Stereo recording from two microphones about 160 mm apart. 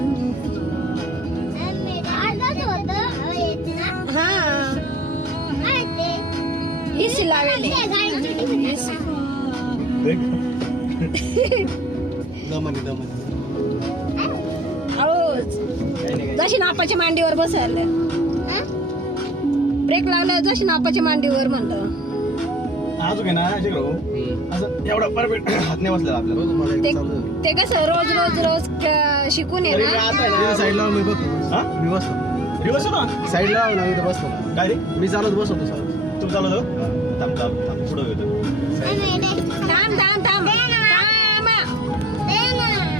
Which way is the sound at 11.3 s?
30° right (ahead or behind).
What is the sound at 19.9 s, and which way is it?
A woman's voice, 30° right (ahead or behind).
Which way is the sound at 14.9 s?
35° right (ahead or behind).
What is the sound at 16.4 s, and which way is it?
A woman's voice, 30° right (ahead or behind).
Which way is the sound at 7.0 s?
30° right (ahead or behind).